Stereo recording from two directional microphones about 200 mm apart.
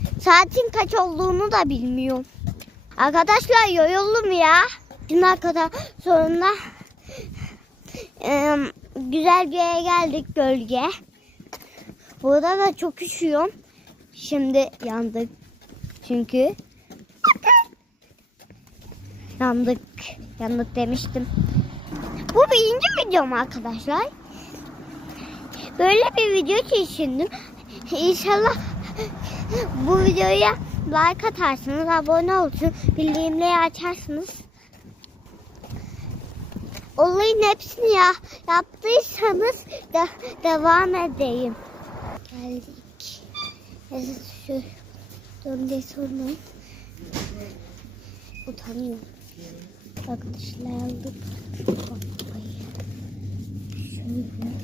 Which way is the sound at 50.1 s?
Centre (ahead or behind).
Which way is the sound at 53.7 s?
10° right (ahead or behind).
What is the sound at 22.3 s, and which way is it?
Speech, centre (ahead or behind).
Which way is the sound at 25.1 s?
Centre (ahead or behind).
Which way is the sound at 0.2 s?
Centre (ahead or behind).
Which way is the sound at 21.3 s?
25° right (ahead or behind).